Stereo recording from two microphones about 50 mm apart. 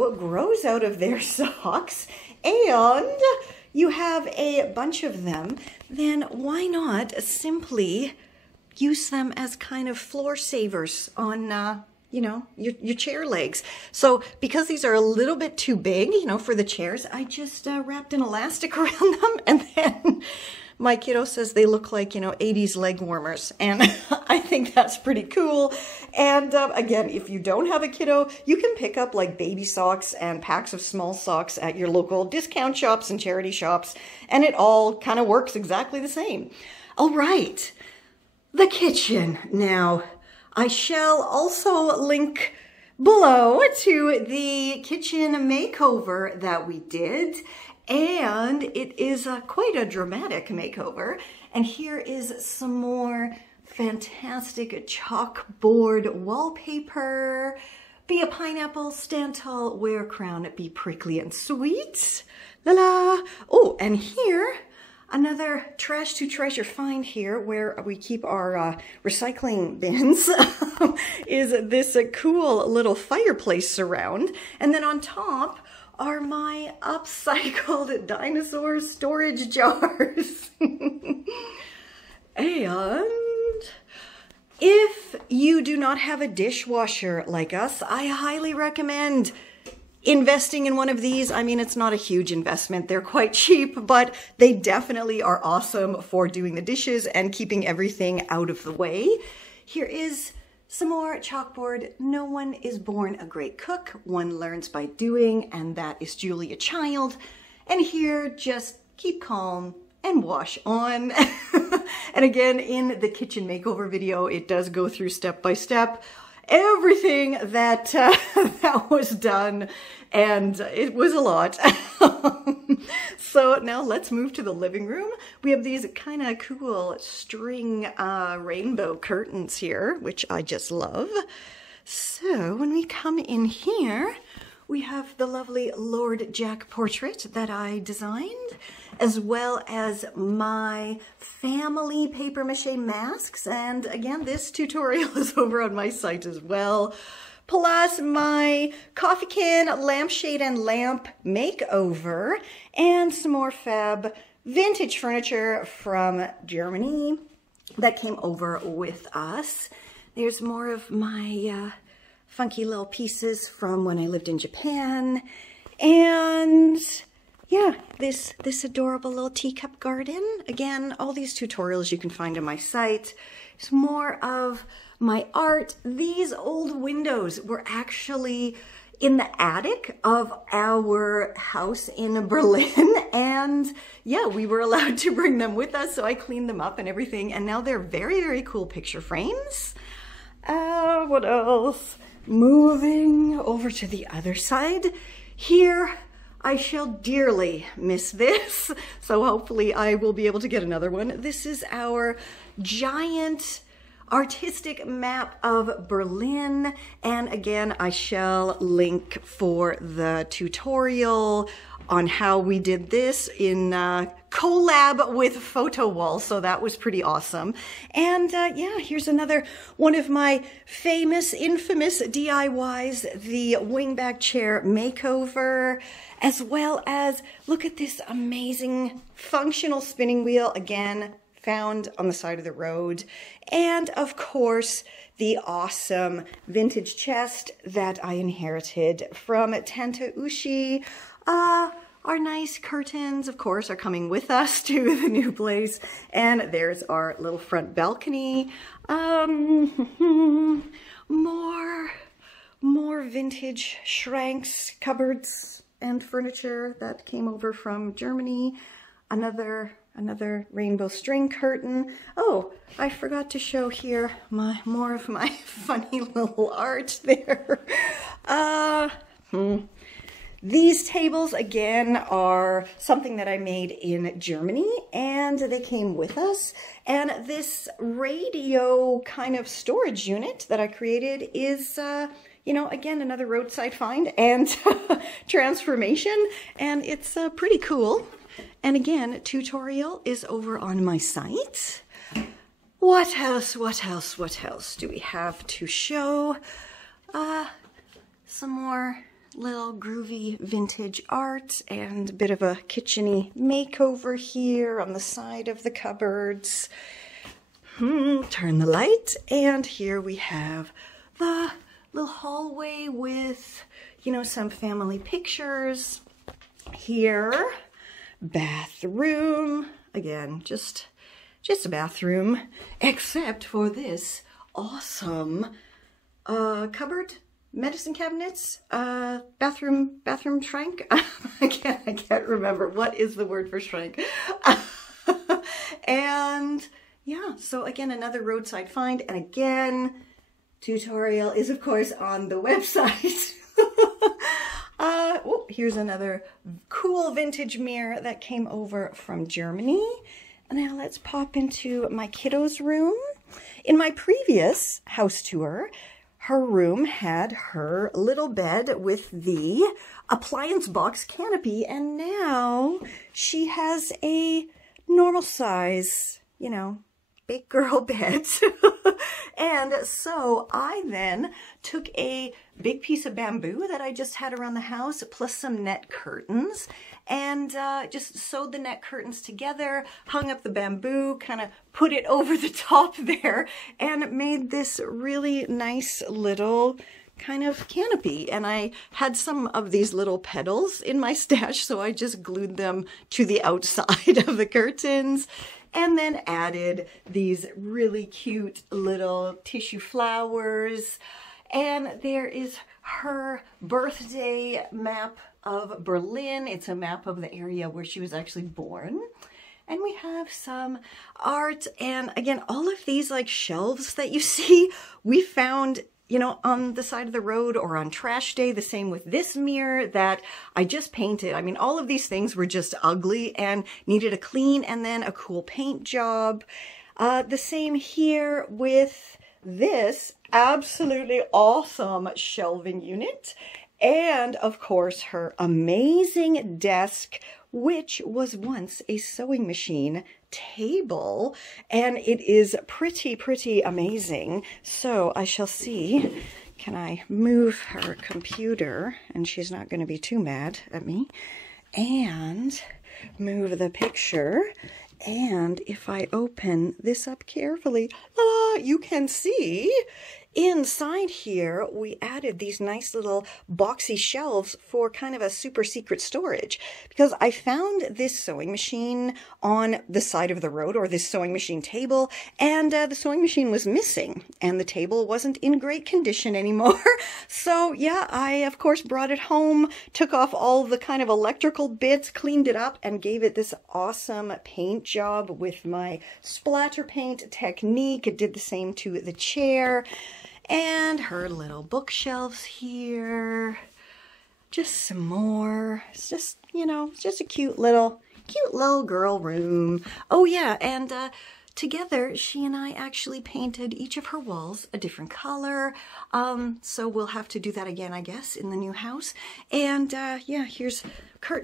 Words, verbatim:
what grows out of their socks, and you have a bunch of them, then why not simply use them as kind of floor savers on, uh, you know, your, your chair legs. So because these are a little bit too big, you know, for the chairs, I just uh, wrapped an elastic around them, and then my kiddo says they look like, you know, eighties leg warmers, and I think that's pretty cool. And um, again, if you don't have a kiddo, you can pick up like baby socks and packs of small socks at your local discount shops and charity shops, and it all kind of works exactly the same. All right, the kitchen. Now, I shall also link below to the kitchen makeover that we did. And it is uh, quite a dramatic makeover. And here is some more fantastic chalkboard wallpaper. Be a pineapple, stand tall, wear a crown, be prickly and sweet. La la. Oh, and here, another trash to treasure find here where we keep our uh, recycling bins is this uh, cool little fireplace surround. And then on top are my upcycled dinosaur storage jars. And if you do not have a dishwasher like us, I highly recommend investing in one of these. I mean, it's not a huge investment. They're quite cheap, but they definitely are awesome for doing the dishes and keeping everything out of the way. Here is some more chalkboard. No one is born a great cook. One learns by doing, and that is Julia Child. And here, just keep calm and wash on. And again, in the kitchen makeover video, it does go through step by step everything that uh, that was done, and it was a lot. So now let's move to the living room. We have these kind of cool string uh, rainbow curtains here, which I just love. So when we come in here, we have the lovely Lord Jack portrait that I designed, as well as my family paper mache masks. And again, this tutorial is over on my site as well. Plus my coffee can, lampshade and lamp makeover, and some more fab vintage furniture from Germany that came over with us. There's more of my uh, funky little pieces from when I lived in Japan. And yeah, this, this adorable little teacup garden. Again, all these tutorials you can find on my site. It's more of my art. These old windows were actually in the attic of our house in Berlin, and yeah, we were allowed to bring them with us, so I cleaned them up and everything, and now they're very, very cool picture frames. Uh, what else? Moving over to the other side. Here, I shall dearly miss this, so hopefully I will be able to get another one. This is our giant artistic map of Berlin, and again, I shall link for the tutorial on how we did this in uh, collab with PhotoWall, so that was pretty awesome. And uh, yeah, here's another one of my famous, infamous D I Ys, the wingback chair makeover, as well as look at this amazing functional spinning wheel, again, found on the side of the road. And of course, the awesome vintage chest that I inherited from Tante Ushi. Uh, our nice curtains, of course, are coming with us to the new place. And there's our little front balcony. Um, more, more vintage shranks, cupboards, and furniture that came over from Germany. Another Another rainbow string curtain. Oh, I forgot to show here my more of my funny little art there. Uh, hmm. These tables, again, are something that I made in Germany, and they came with us. And this radio kind of storage unit that I created is, uh, you know, again, another roadside find and transformation, and it's uh, pretty cool. And again, tutorial is over on my site. What else, what else, what else do we have to show? Uh, some more little groovy vintage art and a bit of a kitchen-y makeover here on the side of the cupboards. Hmm, turn the light, and here we have the little hallway with, you know, some family pictures. Here, bathroom, again, just, just a bathroom, except for this awesome uh, cupboard. Medicine cabinets, uh, bathroom, bathroom shrink. I can't, I can't remember what is the word for shrink. And yeah, so again, another roadside find. And again, tutorial is of course on the website. uh, oh, here's another cool vintage mirror that came over from Germany. Now let's pop into my kiddo's room. In my previous house tour, her room had her little bed with the appliance box canopy, and now she has a normal size, you know, big girl bed. And so I then took a big piece of bamboo that I just had around the house, plus some net curtains, and uh, just sewed the net curtains together, hung up the bamboo, kind of put it over the top there, and made this really nice little kind of canopy. And I had some of these little petals in my stash, so I just glued them to the outside of the curtains, and then added these really cute little tissue flowers. And there is her birthday map of Berlin. It's a map of the area where she was actually born. And we have some art, and again, all of these like shelves that you see, we found, you know, on the side of the road or on trash day. The same with this mirror that I just painted. I mean, all of these things were just ugly and needed a clean and then a cool paint job. Uh, the same here with this absolutely awesome shelving unit. And of course, her amazing desk, which was once a sewing machine table, and it is pretty, pretty amazing. So I shall see, can I move her computer, and she's not going to be too mad at me, and move the picture. And if I open this up carefully, ah, you can see inside here, we added these nice little boxy shelves for kind of a super secret storage, because I found this sewing machine on the side of the road, or this sewing machine table, and uh, the sewing machine was missing and the table wasn't in great condition anymore. So yeah, I of course brought it home, took off all the kind of electrical bits, cleaned it up, and gave it this awesome paint job with my splatter paint technique. It did the same to the chair. And her little bookshelves here, just some more. It's just, you know, just a cute little, cute little girl room. Oh yeah, and uh, together, she and I actually painted each of her walls a different color. Um, so we'll have to do that again, I guess, in the new house. And uh, yeah, here's curtain.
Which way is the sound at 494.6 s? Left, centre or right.
Right.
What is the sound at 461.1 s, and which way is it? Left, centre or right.
A woman's voice, centre.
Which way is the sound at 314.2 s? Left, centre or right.
Right.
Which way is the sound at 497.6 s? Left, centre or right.
Left.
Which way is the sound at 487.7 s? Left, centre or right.
Centre.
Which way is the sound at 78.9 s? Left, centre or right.
Left.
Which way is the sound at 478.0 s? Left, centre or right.
Centre.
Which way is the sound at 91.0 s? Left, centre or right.
Centre.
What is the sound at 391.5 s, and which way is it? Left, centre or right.
Speech, centre.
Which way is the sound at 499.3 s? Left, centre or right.
Centre.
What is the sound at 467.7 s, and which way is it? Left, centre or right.
Speech, centre.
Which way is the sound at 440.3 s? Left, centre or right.
Centre.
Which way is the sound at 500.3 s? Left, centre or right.
Centre.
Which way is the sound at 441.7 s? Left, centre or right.
Centre.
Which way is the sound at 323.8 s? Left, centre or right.
Centre.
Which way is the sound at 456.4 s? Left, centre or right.
Left.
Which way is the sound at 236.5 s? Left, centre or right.
Left.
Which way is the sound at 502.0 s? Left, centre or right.
Left.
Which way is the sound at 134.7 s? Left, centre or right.
Centre.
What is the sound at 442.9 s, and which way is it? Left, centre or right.
A woman's voice, left.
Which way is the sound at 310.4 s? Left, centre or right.
Right.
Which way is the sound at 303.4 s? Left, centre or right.
Left.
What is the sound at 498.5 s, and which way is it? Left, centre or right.
A child's voice, left.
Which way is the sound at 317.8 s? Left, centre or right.
Right.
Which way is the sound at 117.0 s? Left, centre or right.
Centre.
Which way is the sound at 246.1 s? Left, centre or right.
Left.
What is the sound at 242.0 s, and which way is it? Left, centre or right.
Speech, left.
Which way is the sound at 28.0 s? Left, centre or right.
Centre.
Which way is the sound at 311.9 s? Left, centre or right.
Right.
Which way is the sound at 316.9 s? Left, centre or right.
Right.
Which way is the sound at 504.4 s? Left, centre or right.
Right.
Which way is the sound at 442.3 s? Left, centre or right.
Left.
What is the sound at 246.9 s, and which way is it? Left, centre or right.
A woman's voice, left.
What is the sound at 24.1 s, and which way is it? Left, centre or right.
A woman's voice, left.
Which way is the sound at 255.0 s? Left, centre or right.
Left.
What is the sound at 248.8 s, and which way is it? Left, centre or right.
Speech, centre.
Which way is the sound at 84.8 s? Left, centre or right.
Right.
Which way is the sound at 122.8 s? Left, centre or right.
Left.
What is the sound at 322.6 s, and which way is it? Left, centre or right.
Speech, right.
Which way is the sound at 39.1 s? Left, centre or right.
Left.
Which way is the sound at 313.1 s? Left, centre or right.
Right.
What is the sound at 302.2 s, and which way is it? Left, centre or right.
Speech, centre.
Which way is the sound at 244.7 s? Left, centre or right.
Left.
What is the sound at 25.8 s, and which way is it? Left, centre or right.
Speech, left.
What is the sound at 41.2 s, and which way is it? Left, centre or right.
A woman's voice, left.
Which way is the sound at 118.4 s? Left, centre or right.
Left.